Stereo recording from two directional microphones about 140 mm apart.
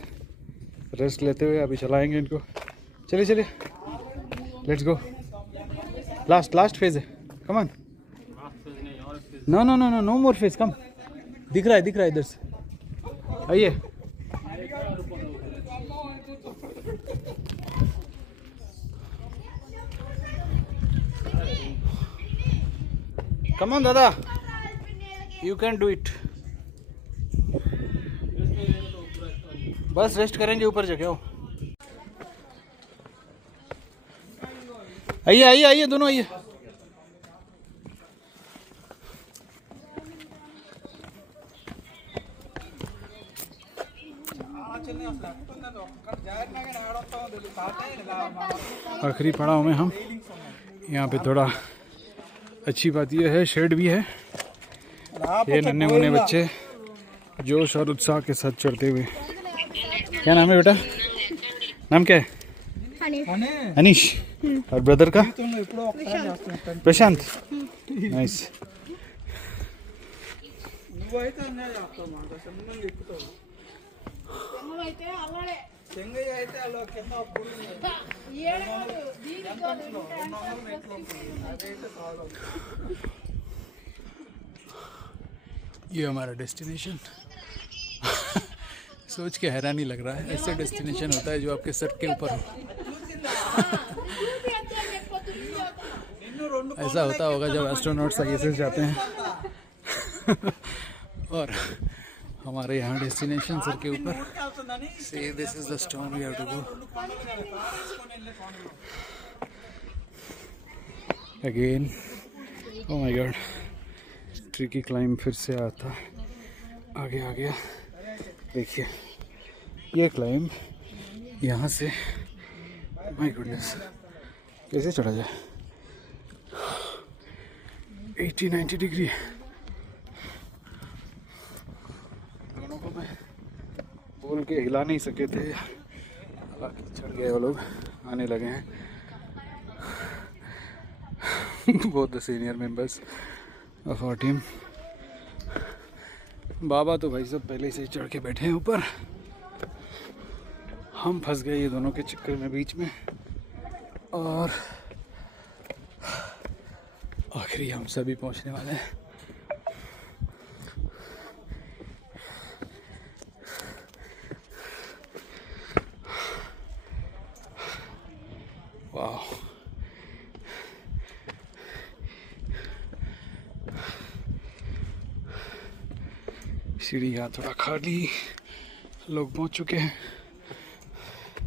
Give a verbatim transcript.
Rest लेते हुए अभी चलाएंगे इनको। चलिए चलिए let's go. Last last phase है, come on. No no no no no more phase, कम। दिख रहा है दिख रहा है इधर से, आइए। कम ऑन दादा, यू कैन डू इट। बस रेस्ट करेंगे ऊपर जाके। हो आइए आइए आइए दोनों आइए। आखिरी पड़ाव में हम यहाँ पे थोड़ा अच्छी बात यह है शेड भी है। ये नन्हे मुन्ने बच्चे जोश और उत्साह के साथ चढ़ते हुए। क्या नाम है बेटा? नाम क्या है? अनीश। और ब्रदर का? प्रशांत। नाइस। ये हमारा डेस्टिनेशन। सोच के हैरानी लग रहा है, ऐसे डेस्टिनेशन होता है जो आपके सर के ऊपर हो। ऐसा होता होगा जब एस्ट्रोनॉट्स आईएसएस जाते हैं और हमारे यहाँ डेस्टिनेशन सर के ऊपर। See, this is the stone we have to go. Again, oh my God, tricky climb फिर से आता आगे आ गया। देखिए ये क्लाइंब यहाँ से, माय गुडनेस, कैसे चढ़ा जाए? अस्सी नब्बे डिग्री। दोनों को मैं बोल के हिला नहीं सके थे, हालांकि चढ़ गए वो लोग, आने लगे हैं both the senior members of our team. बाबा तो भाई सब पहले से चढ़ के बैठे हैं ऊपर। हम फंस गए ये दोनों के चक्कर में बीच में, और आखिरी हम सभी पहुंचने वाले हैं। वाह, सीढ़ी यहाँ थोड़ा खाली, लोग पहुंच चुके हैं।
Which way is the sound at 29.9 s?
10° left (ahead or behind).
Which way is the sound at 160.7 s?
25° left (ahead or behind).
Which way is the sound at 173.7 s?
15° left (ahead or behind).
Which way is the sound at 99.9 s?
15° left (ahead or behind).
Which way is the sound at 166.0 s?
25° left (ahead or behind).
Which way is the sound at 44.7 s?
35° left (ahead or behind).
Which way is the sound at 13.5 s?
5° left (ahead or behind).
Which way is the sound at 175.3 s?
20° left (ahead or behind).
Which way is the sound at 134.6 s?
5° left (ahead or behind).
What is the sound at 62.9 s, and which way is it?
Speech, 80° left.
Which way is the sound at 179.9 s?
30° left (ahead or behind).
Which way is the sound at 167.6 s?
20° left (ahead or behind).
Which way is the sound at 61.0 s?
60° left (ahead or behind).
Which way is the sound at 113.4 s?
15° left (ahead or behind).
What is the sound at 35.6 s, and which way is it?
A man's voice, centre (ahead or behind).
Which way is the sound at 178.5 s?
45° left (ahead or behind).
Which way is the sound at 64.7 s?
5° left (ahead or behind).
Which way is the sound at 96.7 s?
5° left (ahead or behind).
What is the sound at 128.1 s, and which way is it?
Speech, 15° left (ahead or behind).